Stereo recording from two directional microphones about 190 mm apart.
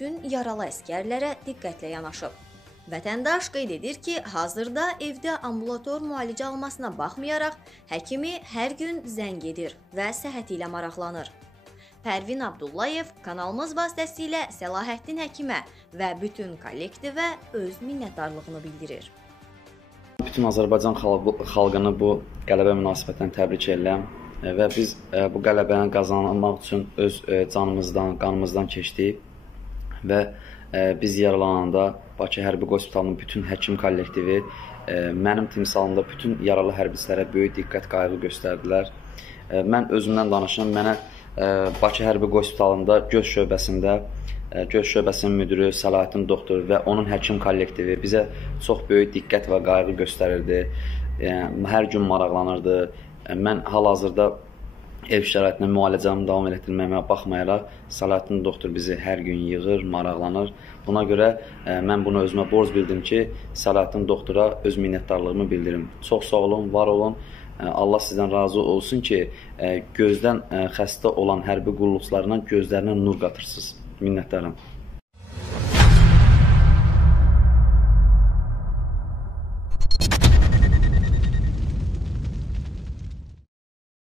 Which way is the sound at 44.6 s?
10° right (ahead or behind).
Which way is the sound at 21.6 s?
5° right (ahead or behind).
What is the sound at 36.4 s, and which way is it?
Speech, 5° right (ahead or behind).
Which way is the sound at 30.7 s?
10° right (ahead or behind).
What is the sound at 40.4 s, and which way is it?
Speech, 5° right (ahead or behind).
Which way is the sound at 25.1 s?
5° right (ahead or behind).